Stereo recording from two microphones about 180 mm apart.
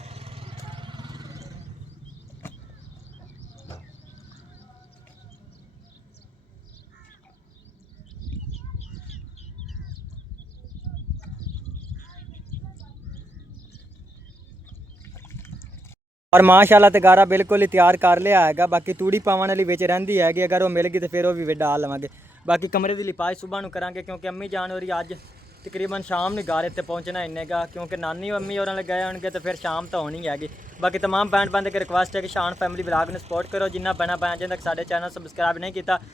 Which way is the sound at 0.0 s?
35° right (ahead or behind).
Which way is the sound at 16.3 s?
10° right (ahead or behind).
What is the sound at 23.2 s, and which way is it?
Speech, 5° left (ahead or behind).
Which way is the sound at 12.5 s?
50° left (ahead or behind).